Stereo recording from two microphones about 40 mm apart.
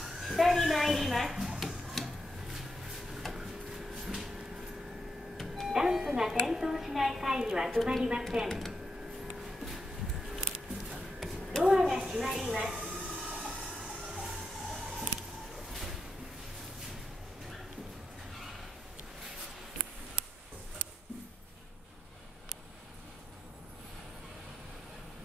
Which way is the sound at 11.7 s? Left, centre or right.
Centre.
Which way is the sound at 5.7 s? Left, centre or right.
Centre.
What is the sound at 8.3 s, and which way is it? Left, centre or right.
Speech, right.